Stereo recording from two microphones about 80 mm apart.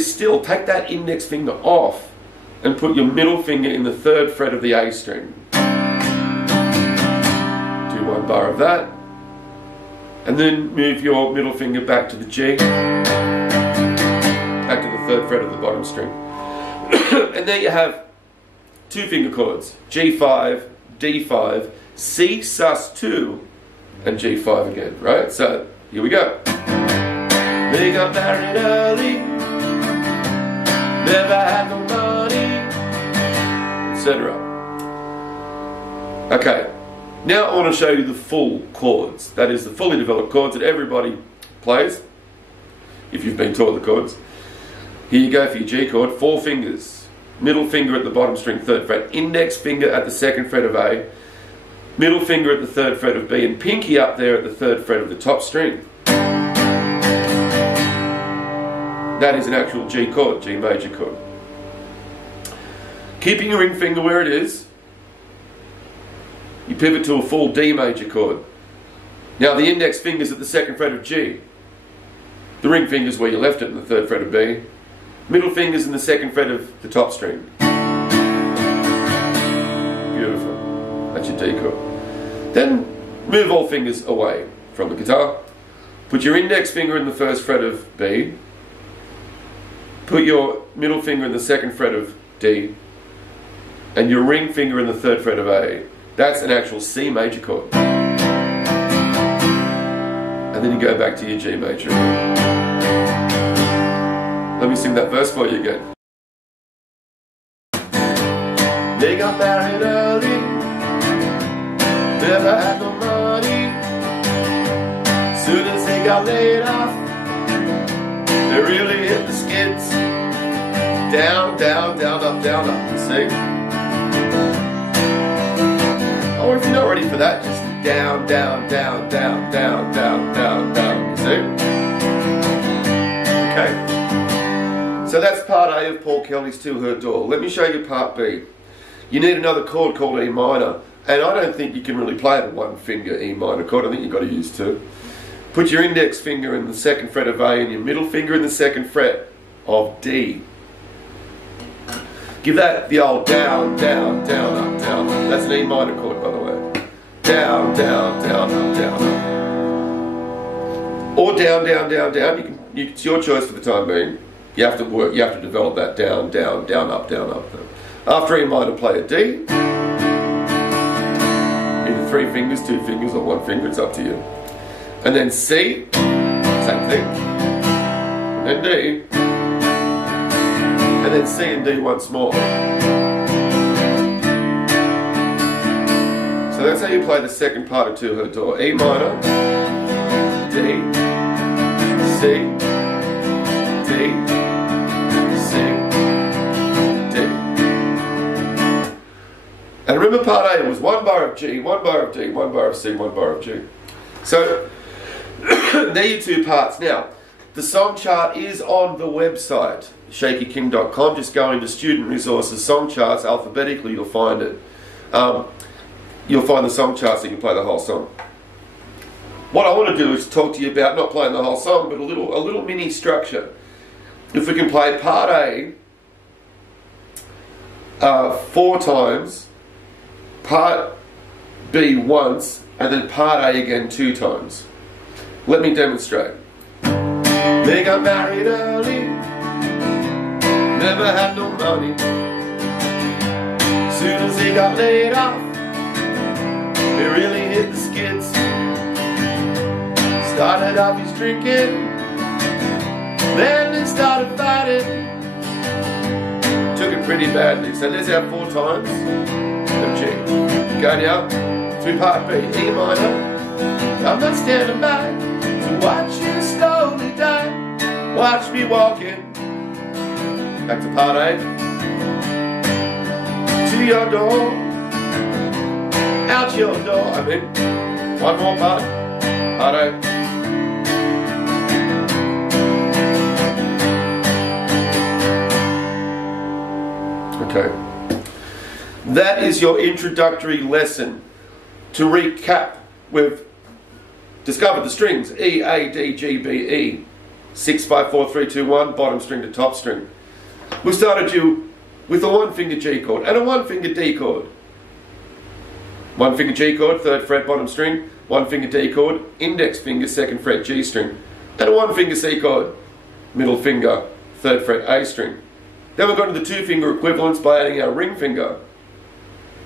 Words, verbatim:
Still, take that index finger off and put your middle finger in the third fret of the A string. Do one bar of that, and then move your middle finger back to the G, back to the third fret of the bottom string. And there you have two finger chords, G five, D five, C sus two, and G five again, right? So, here we go. They got married early, never had no money, et cetera. Okay, now I want to show you the full chords. That is the fully developed chords that everybody plays, if you've been taught the chords. Here you go for your G chord, four fingers. Middle finger at the bottom string, third fret. Index finger at the second fret of A. Middle finger at the third fret of B. And pinky up there at the third fret of the top string. That is an actual G chord, G major chord. Keeping your ring finger where it is, you pivot to a full D major chord. Now the index finger's at the second fret of G. The ring finger's where you left it in the third fret of B. Middle finger's in the second fret of the top string. Beautiful. That's your D chord. Then move all fingers away from the guitar. Put your index finger in the first fret of B. Put your middle finger in the second fret of D, and your ring finger in the third fret of A. That's an actual C major chord. And then you go back to your G major. Let me sing that verse for you again. They got married early, never had no money. Soon as they got laid off, they really hit the skids. Down, down, down, up, down, up. See? Or if you're not ready for that, just down, down, down, down, down, down, down, down. You see? Okay. So that's part A of Paul Kelly's To Her Door. Let me show you part B. You need another chord called E minor. And I don't think you can really play the one finger E minor chord. I think you've got to use two. Put your index finger in the second fret of A and your middle finger in the second fret of D. Give that the old down, down, down, up, down. That's an E minor chord, by the way. Down, down, down, up, down, up. Or down, down, down, down. You can, you, it's your choice for the time being. You have to work. You have to develop that down, down, down, up, down, up. After E minor, play a D. Either three fingers, two fingers, or one finger. It's up to you. And then C, same thing, and then D, and then C and D once more. So that's how you play the second part of To Her Door. E minor, D, C, D, C, D. And remember part A was one bar of G, one bar of D, one bar of C, one bar of G. So there are your two parts. Now, the song chart is on the website, shaky king dot com. Just go into Student Resources Song Charts, alphabetically you'll find it. Um, you'll find the song charts so you can play the whole song. What I want to do is talk to you about not playing the whole song, but a little, a little mini structure. If we can play part A uh, four times, part B once, and then part A again two times. Let me demonstrate. They got married early, never had no money. Soon as he got laid off, he really hit the skids. Started off his drinking, then they started fighting. Took it pretty badly. So there's our four times of G. Go now to part B, E minor. I'm not standing by to watch you slowly die. Watch me walking. Back to part A. To your door, out your door. I mean, one more part. Part A. Okay. That is your introductory lesson. To recap, we've discovered the strings E, A, D, G, B, E. six, five, four, three, two, one, bottom string to top string. We started you with a one finger G chord and a one finger D chord. One finger G chord, third fret, bottom string. One finger D chord, index finger, second fret, G string. And a one finger C chord, middle finger, third fret, A string. Then we're going to the two finger equivalents by adding our ring finger.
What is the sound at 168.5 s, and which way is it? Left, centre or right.
Guitar, centre.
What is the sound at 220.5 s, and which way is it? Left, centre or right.
Speech, centre.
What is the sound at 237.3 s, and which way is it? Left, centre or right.
Music, left.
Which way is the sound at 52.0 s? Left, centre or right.
Centre.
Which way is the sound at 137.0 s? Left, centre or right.
Centre.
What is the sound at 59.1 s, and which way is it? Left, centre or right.
Speech, centre.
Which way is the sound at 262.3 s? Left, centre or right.
Left.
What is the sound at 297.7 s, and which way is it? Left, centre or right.
A man's voice, centre.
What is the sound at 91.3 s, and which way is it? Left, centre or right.
Speech, centre.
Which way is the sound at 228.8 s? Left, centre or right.
Centre.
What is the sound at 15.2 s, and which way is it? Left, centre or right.
Speech, centre.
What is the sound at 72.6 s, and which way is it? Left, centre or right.
A man's voice, centre.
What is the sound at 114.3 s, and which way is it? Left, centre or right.
Music, left.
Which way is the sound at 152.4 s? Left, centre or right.
Centre.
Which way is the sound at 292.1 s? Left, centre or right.
Centre.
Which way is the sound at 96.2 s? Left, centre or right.
Centre.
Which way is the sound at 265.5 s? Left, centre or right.
Left.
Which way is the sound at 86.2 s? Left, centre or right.
Centre.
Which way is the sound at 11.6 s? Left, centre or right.
Centre.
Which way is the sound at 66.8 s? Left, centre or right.
Centre.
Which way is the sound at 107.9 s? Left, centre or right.
Left.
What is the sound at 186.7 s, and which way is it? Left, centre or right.
Speech, centre.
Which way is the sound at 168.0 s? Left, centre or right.
Centre.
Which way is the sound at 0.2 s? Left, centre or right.
Centre.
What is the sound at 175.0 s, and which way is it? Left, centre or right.
Music, centre.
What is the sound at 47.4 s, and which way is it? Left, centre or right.
Speech, centre.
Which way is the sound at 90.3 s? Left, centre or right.
Centre.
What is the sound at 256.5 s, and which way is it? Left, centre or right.
Music, left.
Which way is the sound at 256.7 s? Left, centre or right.
Centre.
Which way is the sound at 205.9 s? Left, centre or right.
Centre.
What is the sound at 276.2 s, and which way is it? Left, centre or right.
Music, centre.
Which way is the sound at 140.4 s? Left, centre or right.
Centre.